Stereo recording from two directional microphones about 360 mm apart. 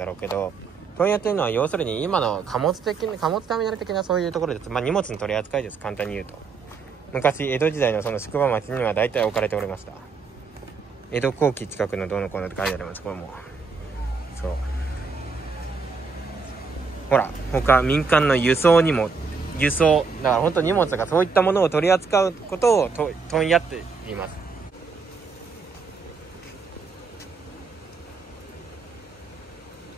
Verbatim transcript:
だろうけど、問屋っていうのは要するに今の貨物的貨物ターミナル的なそういうところです。まあ荷物の取り扱いです、簡単に言うと。昔江戸時代のその宿場町には大体置かれておりました。江戸後期近くのどうのこうのって書いてあります。これもそうほら、他民間の輸送にも輸送だから本当荷物とかそういったものを取り扱うことを問屋って言います。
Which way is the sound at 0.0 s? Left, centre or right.
Centre.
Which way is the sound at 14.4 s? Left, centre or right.
Centre.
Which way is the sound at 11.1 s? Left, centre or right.
Centre.